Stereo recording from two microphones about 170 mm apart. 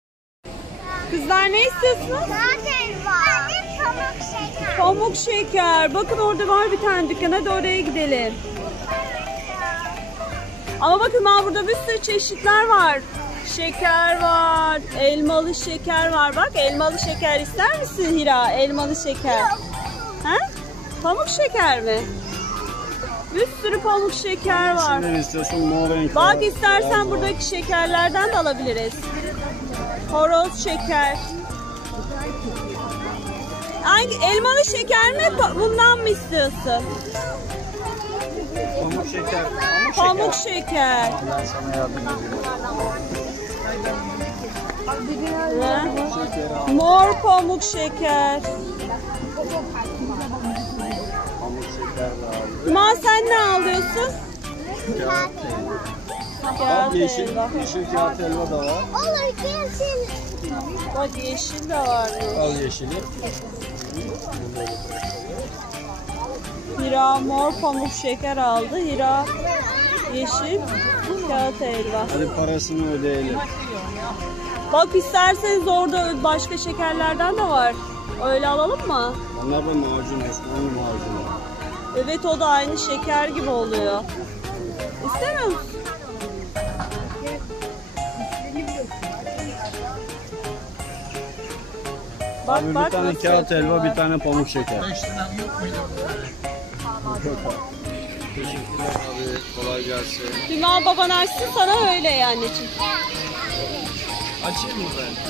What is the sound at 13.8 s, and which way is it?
A woman's voice, 20° left (ahead or behind).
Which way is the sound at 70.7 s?
40° left (ahead or behind).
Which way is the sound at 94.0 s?
70° left (ahead or behind).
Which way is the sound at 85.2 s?
5° left (ahead or behind).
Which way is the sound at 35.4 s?
35° left (ahead or behind).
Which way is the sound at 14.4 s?
10° left (ahead or behind).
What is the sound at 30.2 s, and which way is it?
A woman's voice, centre (ahead or behind).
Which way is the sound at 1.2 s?
10° left (ahead or behind).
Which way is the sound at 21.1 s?
10° left (ahead or behind).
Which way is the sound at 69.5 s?
35° left (ahead or behind).